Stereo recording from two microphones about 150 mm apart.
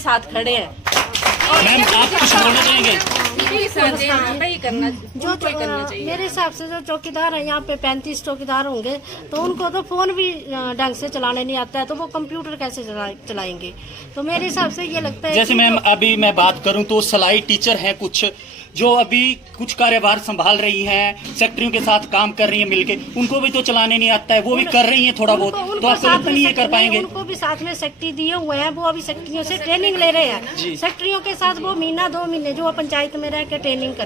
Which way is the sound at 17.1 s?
60° left (ahead or behind).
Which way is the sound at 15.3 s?
60° left (ahead or behind).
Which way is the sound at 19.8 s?
60° left (ahead or behind).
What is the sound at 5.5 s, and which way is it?
A woman's voice, 15° left (ahead or behind).